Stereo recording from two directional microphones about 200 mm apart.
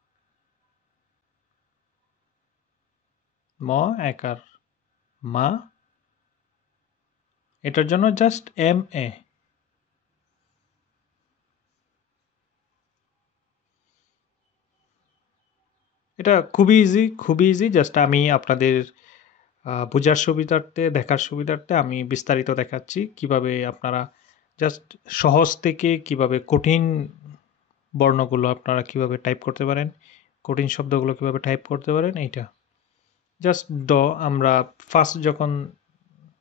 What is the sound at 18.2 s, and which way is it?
Speech, 40° left (ahead or behind).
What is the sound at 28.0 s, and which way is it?
Speech, 45° left (ahead or behind).